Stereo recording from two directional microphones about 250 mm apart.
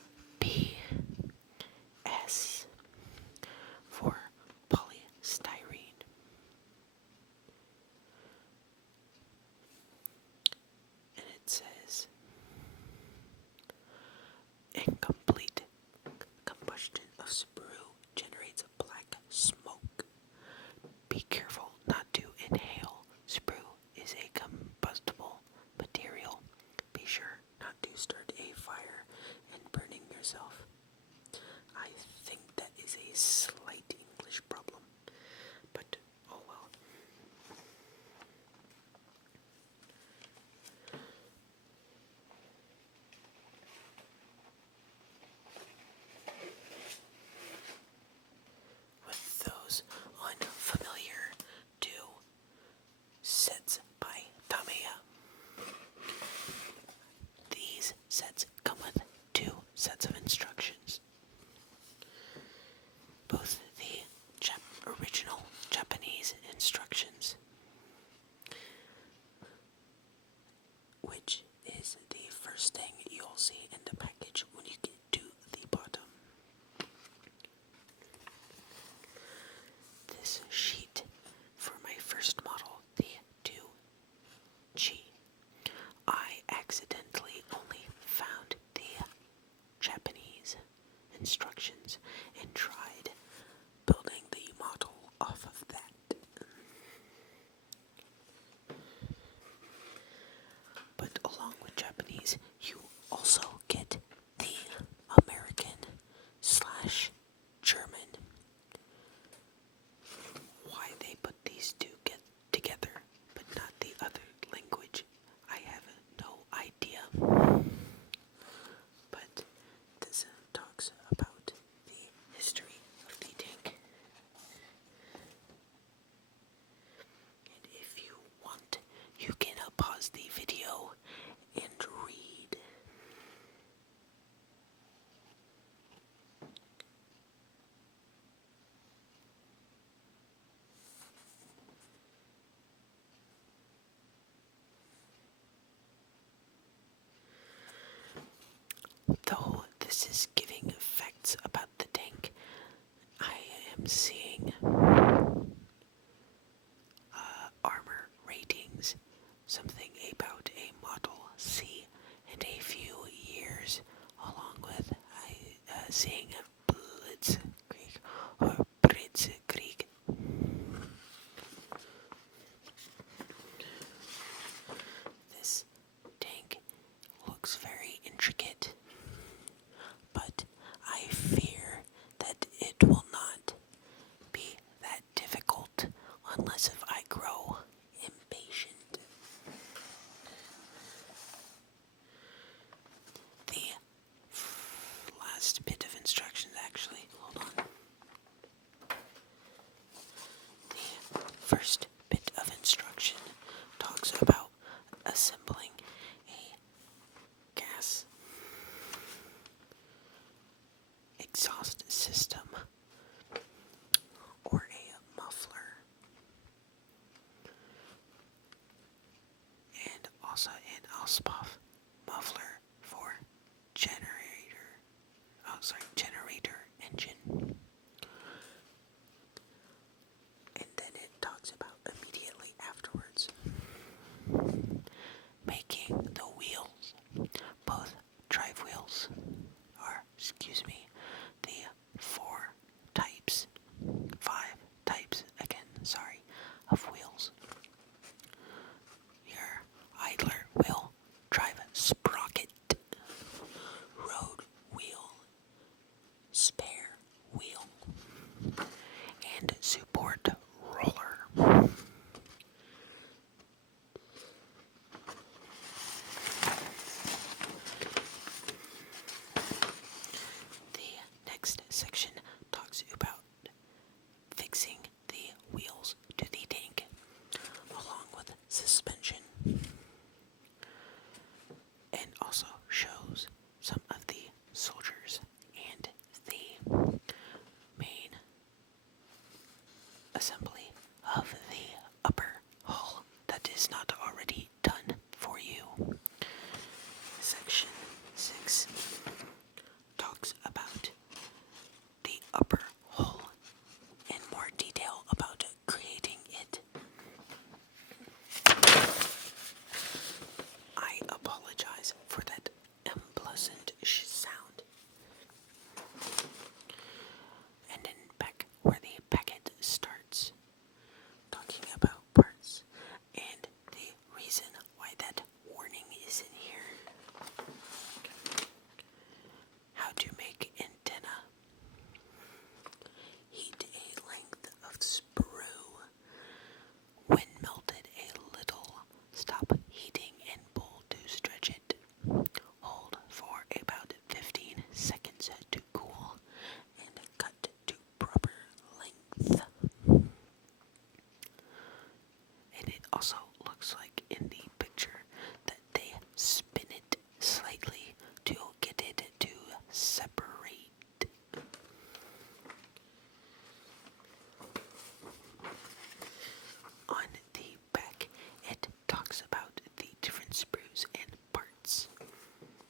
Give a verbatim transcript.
P S for polystyrene. And it says incomplete combustion of sprue generates black smoke. Be careful not to inhale. Sprue is a combustible material. Be sure not to start a fire and burning yourself. I think that is a slight English problem, but oh well. With those unfamiliar to sets by Tamiya. These sets come with two sets of instructions. Both the Jap- original Japanese instructions, which is the first thing you'll see in the package when you get to the bottom. This sheet for my first model, the two G, I accidentally only found the Japanese instructions and tried building the model off of that. But along with Japanese, you also get the American slash German. Why they put these two get together, but not the other language, I have no idea. But this talks about the history of the tank. And if you want, you can uh, pause the video and read. Though this is giving facts about the tank, I am seeing uh, armor ratings, something about a Model C in a few years, along with uh, seeing a Blitzkrieg or Blitzkrieg. This tank looks very intricate, but I fear that it will not be that difficult unless if I grow impatient. The Last bit of instructions, actually. Hold on. The first bit of instruction talks about assembling a gas exhaust system or a muffler, and also an Auspuff muffler for generator. Oh, sorry, generator engine. And then it talks about immediately afterwards making the wheels, both drive wheels, or excuse me, the four types, five types again, sorry, of wheels. Your idler wheel drive sprocket, road wheel, spare wheel, and support roller. The next section talks about fixing the wheels to the tank, along with suspension, and also shows some of the soldiers and the main assembly of the upper hull that is not already done for you. Section six talks about the upper hull in more detail about creating it. I apologize for that unpleasant sh- sound. And then back where the packet starts, talking about parts and the reason why that warning is in here. How to make antenna. Heat a length of sprue. When melted a little, stop heating and pull to stretch it. Hold for about fifteen seconds to cool and cut to proper length. And it also looks like in the picture that they spin it slightly to get it to separate. On the back, it talks about the different sprues and parts.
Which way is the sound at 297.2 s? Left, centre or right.
Centre.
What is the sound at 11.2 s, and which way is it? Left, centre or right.
Whispering, right.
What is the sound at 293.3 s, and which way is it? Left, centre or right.
Whispering, right.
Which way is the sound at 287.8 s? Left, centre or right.
Right.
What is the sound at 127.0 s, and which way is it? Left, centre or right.
Whispering, centre.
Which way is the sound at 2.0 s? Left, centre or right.
Right.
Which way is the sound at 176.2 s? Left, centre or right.
Right.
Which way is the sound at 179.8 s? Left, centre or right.
Left.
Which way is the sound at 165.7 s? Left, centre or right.
Right.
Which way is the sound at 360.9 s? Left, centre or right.
Right.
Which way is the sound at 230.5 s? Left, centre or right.
Centre.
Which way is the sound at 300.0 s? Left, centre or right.
Right.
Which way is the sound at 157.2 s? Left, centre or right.
Right.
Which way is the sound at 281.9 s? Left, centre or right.
Right.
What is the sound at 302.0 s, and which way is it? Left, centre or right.
Whispering, right.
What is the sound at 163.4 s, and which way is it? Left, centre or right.
Whispering, right.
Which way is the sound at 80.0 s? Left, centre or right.
Right.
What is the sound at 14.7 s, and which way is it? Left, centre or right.
Whispering, right.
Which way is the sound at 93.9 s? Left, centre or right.
Left.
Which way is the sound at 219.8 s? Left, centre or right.
Right.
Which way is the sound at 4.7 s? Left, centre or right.
Right.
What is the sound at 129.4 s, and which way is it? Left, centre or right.
Whispering, right.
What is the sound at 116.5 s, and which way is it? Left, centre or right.
Whispering, right.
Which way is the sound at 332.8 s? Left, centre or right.
Centre.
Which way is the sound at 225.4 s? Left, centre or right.
Right.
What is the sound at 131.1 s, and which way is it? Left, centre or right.
Whispering, centre.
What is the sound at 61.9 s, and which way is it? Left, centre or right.
Wheeze, centre.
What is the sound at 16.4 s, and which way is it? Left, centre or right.
Whispering, centre.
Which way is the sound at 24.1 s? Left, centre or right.
Right.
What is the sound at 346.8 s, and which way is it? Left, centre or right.
Whispering, left.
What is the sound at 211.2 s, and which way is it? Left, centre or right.
Whispering, right.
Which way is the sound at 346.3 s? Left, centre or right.
Centre.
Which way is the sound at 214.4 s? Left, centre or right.
Centre.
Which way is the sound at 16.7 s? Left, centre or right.
Centre.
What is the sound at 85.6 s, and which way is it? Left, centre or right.
Whispering, right.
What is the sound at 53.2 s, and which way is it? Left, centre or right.
Whispering, centre.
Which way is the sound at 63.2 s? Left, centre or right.
Right.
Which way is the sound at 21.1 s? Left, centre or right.
Right.